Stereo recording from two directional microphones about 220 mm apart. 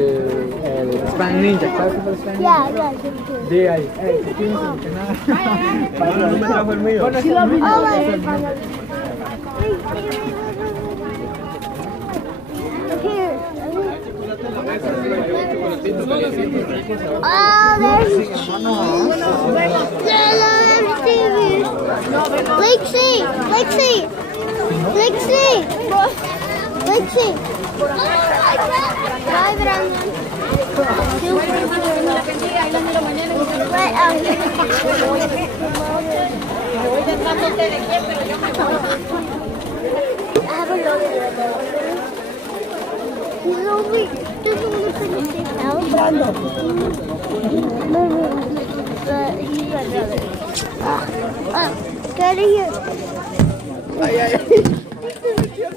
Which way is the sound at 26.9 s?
15° left (ahead or behind).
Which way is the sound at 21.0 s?
30° left (ahead or behind).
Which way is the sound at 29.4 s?
15° left (ahead or behind).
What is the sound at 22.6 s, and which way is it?
Children playing, 20° left (ahead or behind).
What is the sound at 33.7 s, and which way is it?
Speech, 5° right (ahead or behind).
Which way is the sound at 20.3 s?
45° left (ahead or behind).